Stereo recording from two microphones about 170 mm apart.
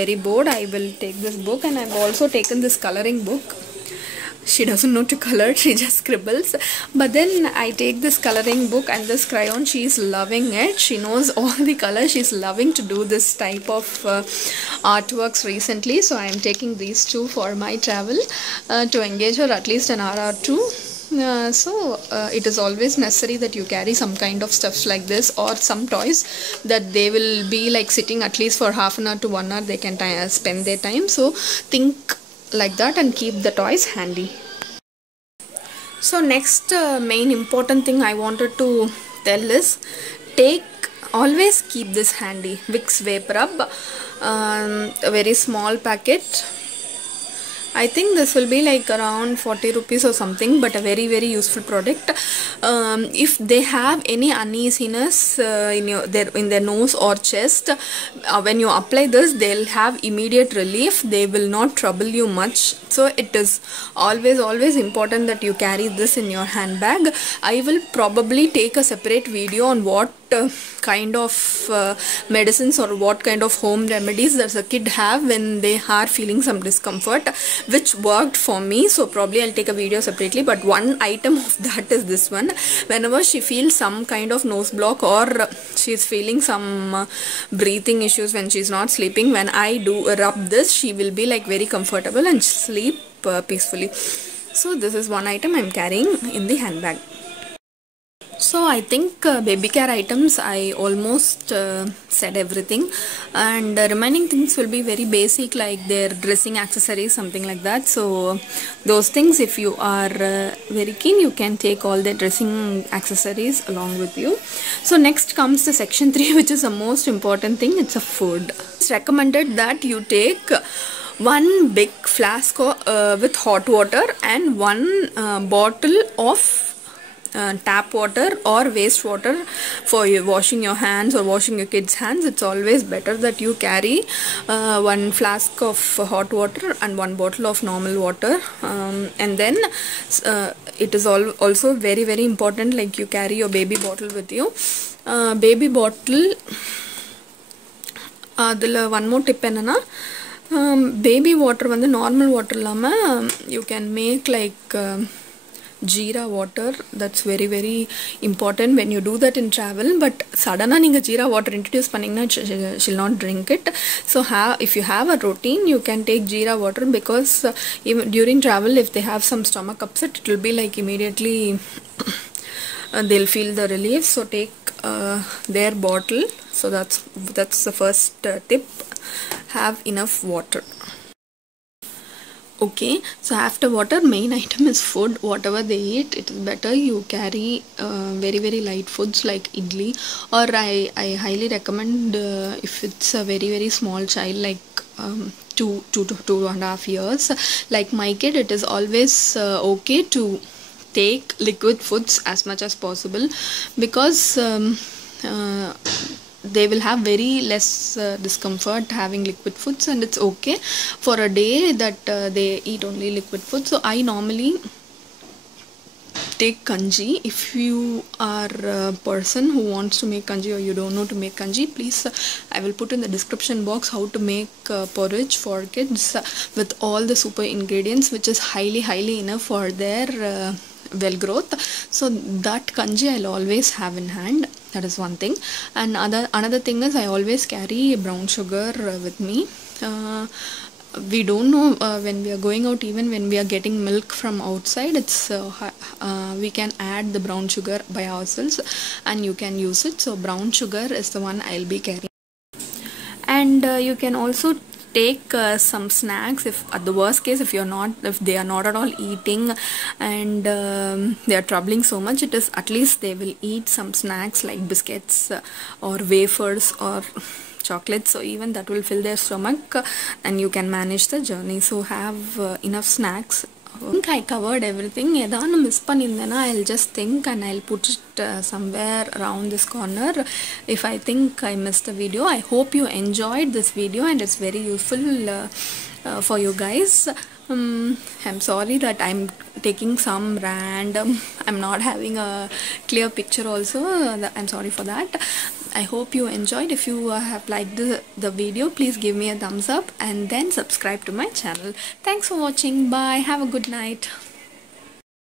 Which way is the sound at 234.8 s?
Centre (ahead or behind).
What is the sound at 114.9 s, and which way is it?
Speech, 5° left (ahead or behind).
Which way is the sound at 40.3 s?
Centre (ahead or behind).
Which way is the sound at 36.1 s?
Centre (ahead or behind).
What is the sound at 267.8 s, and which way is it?
Speech, centre (ahead or behind).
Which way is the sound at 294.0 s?
Centre (ahead or behind).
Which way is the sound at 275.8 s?
15° right (ahead or behind).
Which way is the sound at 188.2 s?
Centre (ahead or behind).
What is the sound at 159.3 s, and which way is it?
Speech, 5° left (ahead or behind).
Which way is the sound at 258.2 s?
5° right (ahead or behind).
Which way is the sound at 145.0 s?
Centre (ahead or behind).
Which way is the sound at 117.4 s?
Centre (ahead or behind).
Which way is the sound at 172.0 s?
5° left (ahead or behind).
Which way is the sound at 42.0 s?
Centre (ahead or behind).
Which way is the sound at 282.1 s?
Centre (ahead or behind).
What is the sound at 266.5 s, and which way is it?
Speech, 15° right (ahead or behind).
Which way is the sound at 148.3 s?
5° left (ahead or behind).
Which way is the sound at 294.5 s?
15° right (ahead or behind).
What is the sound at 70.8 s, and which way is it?
A woman's voice, centre (ahead or behind).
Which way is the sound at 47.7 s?
5° left (ahead or behind).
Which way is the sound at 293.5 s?
15° right (ahead or behind).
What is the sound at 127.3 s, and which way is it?
Speech, 5° left (ahead or behind).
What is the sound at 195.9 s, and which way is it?
Speech, 5° right (ahead or behind).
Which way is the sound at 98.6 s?
Centre (ahead or behind).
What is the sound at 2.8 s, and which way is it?
Speech, 10° right (ahead or behind).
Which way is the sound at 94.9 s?
5° right (ahead or behind).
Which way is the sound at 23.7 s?
Centre (ahead or behind).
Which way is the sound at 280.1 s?
5° left (ahead or behind).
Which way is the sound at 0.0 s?
Centre (ahead or behind).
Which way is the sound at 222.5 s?
5° left (ahead or behind).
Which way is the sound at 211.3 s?
Centre (ahead or behind).